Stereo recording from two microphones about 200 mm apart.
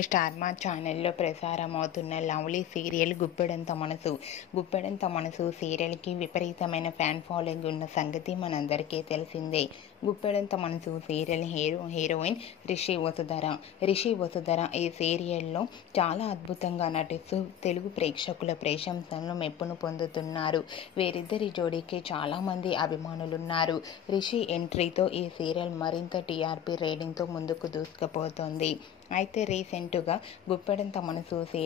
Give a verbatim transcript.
Star మా ఛానల్లో ప్రసారమవుతున్న lovely serial Guppedantha మనసు గుప్పెడంత మనసు సీరియల్కి విపరీతమైన ఫ్యాన్ ఫాలోయింగ్ ఉన్న సంగతి మనందరికీ తెలిసిందే. గుప్పెడంత మనసు serial hero heroine Rishi Vasudhara Rishi Vasudhara ఈ సీరియల్లో చాలా అద్భుతంగా నటిస్తూ తెలుగు ప్రేక్షకుల ప్రశంసలను మెప్పును పొందుతున్నారు. వీరిద్దరి జోడీకి చాలామంది అభిమానులున్నారు. రిషి ఎంట్రీతో ఈ సీరియల్ మరింత టీఆర్పీ రేటింగ్తో ముందుకు దూసుకుపోతోంది. అయితే రీసెంట్గా గుప్పెడంత మనసు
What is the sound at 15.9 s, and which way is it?
A woman's voice, 30° left (ahead or behind).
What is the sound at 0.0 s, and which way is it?
A woman's voice, 40° left (ahead or behind).